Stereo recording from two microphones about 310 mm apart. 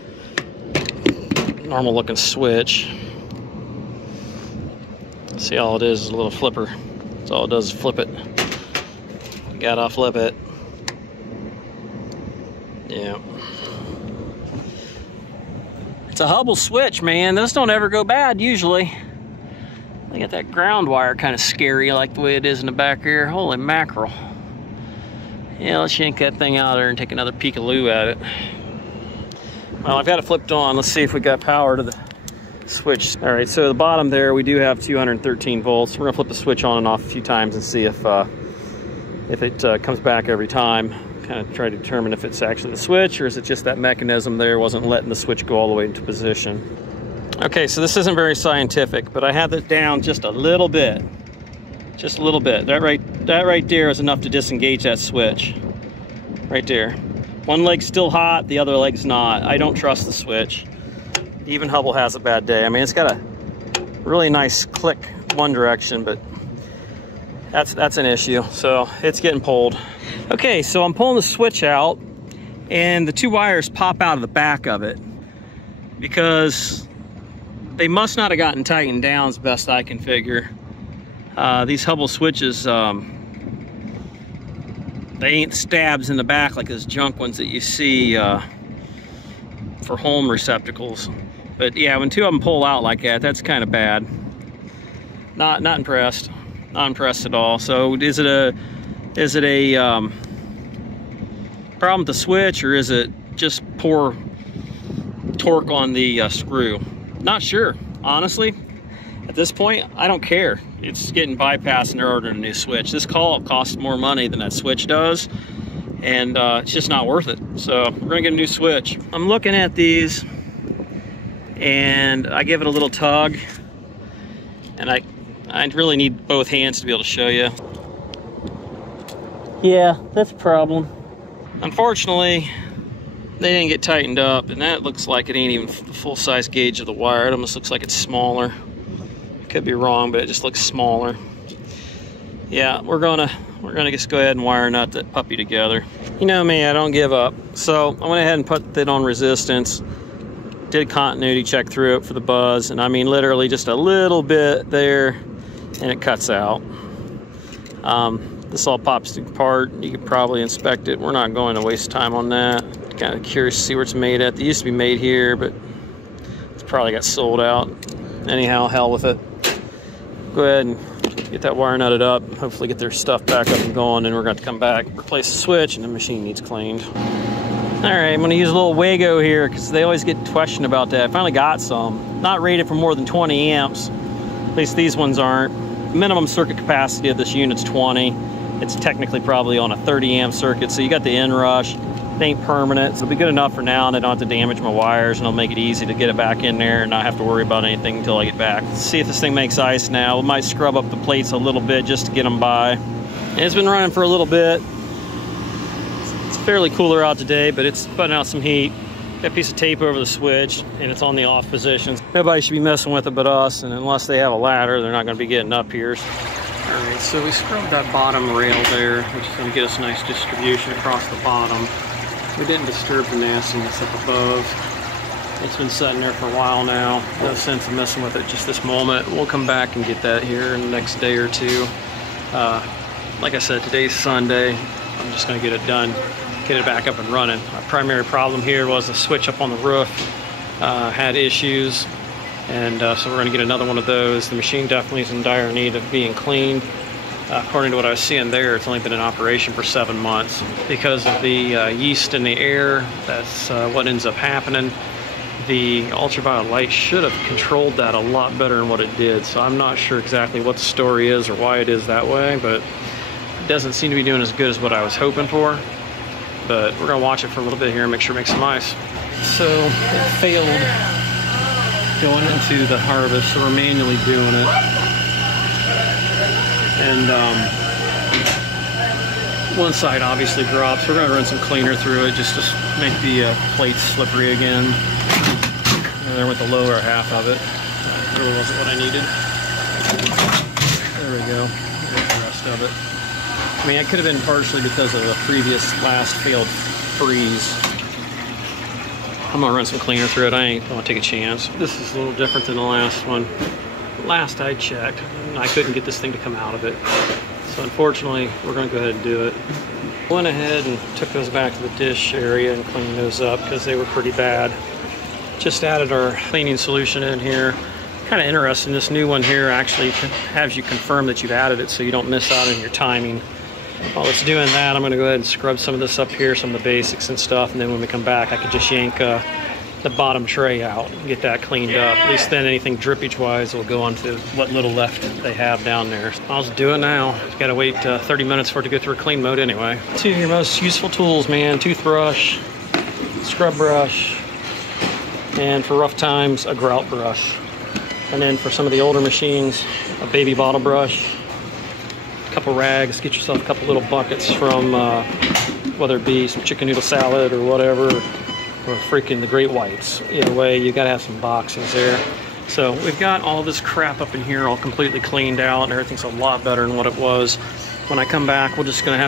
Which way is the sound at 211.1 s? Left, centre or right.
Centre.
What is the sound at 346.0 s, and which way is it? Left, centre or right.
Speech, centre.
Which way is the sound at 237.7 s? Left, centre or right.
Centre.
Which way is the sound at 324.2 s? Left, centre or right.
Centre.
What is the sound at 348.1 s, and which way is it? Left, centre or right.
Speech, centre.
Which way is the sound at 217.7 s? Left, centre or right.
Centre.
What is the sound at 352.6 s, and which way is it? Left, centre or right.
Speech, centre.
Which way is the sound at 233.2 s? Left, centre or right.
Centre.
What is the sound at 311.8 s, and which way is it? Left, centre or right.
Speech, centre.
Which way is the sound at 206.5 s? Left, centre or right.
Centre.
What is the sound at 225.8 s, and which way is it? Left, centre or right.
Speech, centre.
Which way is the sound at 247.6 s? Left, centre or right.
Centre.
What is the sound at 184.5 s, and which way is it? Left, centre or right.
Speech, centre.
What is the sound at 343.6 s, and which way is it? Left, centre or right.
Speech, centre.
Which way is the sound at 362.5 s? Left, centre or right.
Centre.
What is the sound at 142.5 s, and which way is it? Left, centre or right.
Speech, centre.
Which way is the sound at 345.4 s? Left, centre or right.
Centre.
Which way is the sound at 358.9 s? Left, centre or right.
Centre.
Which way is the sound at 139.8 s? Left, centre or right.
Centre.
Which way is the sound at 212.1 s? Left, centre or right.
Centre.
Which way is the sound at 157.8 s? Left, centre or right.
Centre.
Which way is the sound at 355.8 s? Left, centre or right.
Centre.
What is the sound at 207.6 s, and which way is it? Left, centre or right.
Speech, centre.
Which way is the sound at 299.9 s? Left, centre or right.
Centre.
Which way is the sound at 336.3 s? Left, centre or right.
Centre.